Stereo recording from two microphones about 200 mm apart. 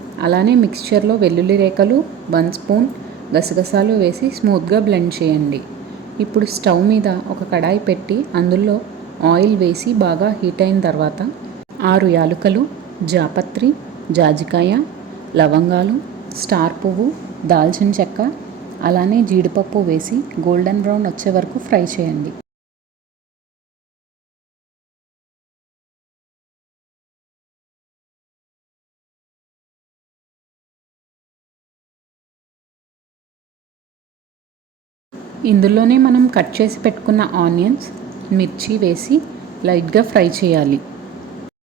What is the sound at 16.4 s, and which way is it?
A woman's voice, 50° right (ahead or behind).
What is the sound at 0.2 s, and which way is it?
A woman's voice, 55° right (ahead or behind).